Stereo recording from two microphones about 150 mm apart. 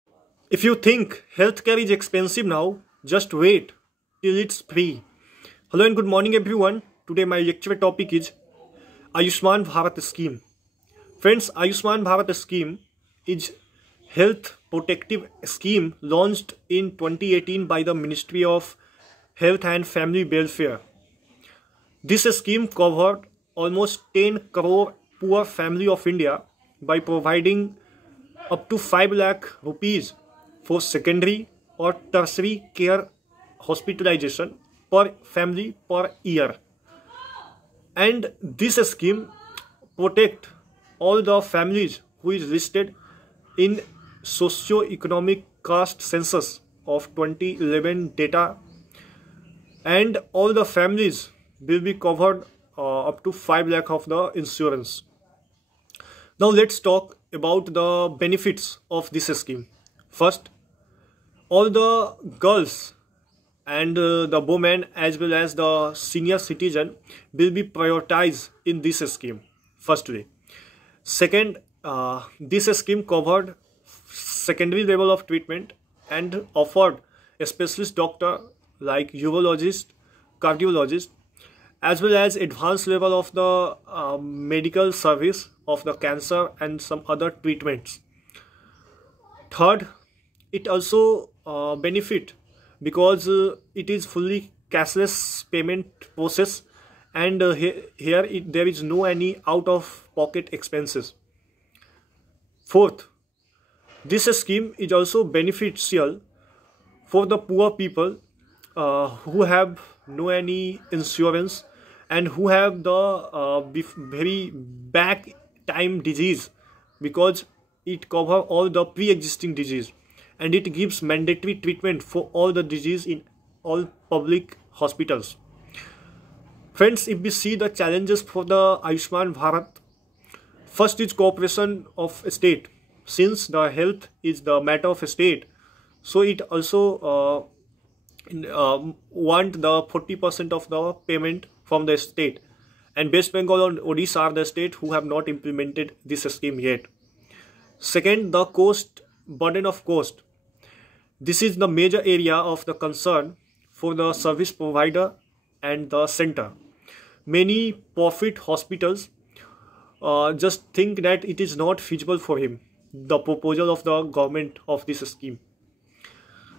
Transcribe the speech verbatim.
If you think healthcare is expensive now, just wait till it's free. Hello and good morning everyone. Today my lecture topic is Ayushman Bharat scheme. Friends, Ayushman Bharat scheme is health protective scheme launched in twenty eighteen by the Ministry of Health and Family Welfare. This scheme covered almost ten crore poor family of India by providing up to five lakh rupees for secondary or tertiary care hospitalization per family per year. And this scheme protect all the families who is listed in socio-economic caste census of twenty eleven data, and all the families will be covered uh, up to five lakh of the insurance. Now let's talk about the benefits of this scheme. First, all the girls and uh, the women as well as the senior citizen will be prioritized in this scheme, firstly. Second, uh, this scheme covered secondary level of treatment and offered a specialist doctor like urologist, cardiologist, as well as advanced level of the uh, medical service of the cancer and some other treatments. Third, it also uh, benefit because uh, it is fully cashless payment process, and uh, he here it, there is no any out of pocket expenses. Fourth, this scheme is also beneficial for the poor people uh, who have no any insurance and who have the uh, very back time disease, because it covers all the pre-existing disease and it gives mandatory treatment for all the disease in all public hospitals. Friends, if we see the challenges for the Ayushman Bharat, first is cooperation of state. Since the health is the matter of state, so it also uh, uh, want the forty percent of the payment from the state, and West Bengal and Odisha are the state who have not implemented this scheme yet. Second, the cost burden of cost. This is the major area of the concern for the service provider and the center. Many profit hospitals uh, just think that it is not feasible for him, the proposal of the government of this scheme.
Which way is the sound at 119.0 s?
5° left (ahead or behind).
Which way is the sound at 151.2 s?
5° left (ahead or behind).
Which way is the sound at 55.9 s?
5° left (ahead or behind).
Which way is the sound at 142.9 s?
5° left (ahead or behind).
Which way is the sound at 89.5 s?
5° left (ahead or behind).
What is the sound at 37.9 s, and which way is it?
Speech, 5° left (ahead or behind).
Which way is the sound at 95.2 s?
Centre (ahead or behind).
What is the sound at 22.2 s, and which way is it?
Speech, 5° left (ahead or behind).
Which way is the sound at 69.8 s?
Centre (ahead or behind).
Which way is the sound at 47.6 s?
5° left (ahead or behind).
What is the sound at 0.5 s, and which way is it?
A man's voice, 5° left (ahead or behind).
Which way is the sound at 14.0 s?
5° left (ahead or behind).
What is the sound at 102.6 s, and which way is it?
Speech, 5° left (ahead or behind).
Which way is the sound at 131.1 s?
5° left (ahead or behind).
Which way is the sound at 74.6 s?
5° left (ahead or behind).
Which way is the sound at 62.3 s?
5° left (ahead or behind).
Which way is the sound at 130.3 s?
5° left (ahead or behind).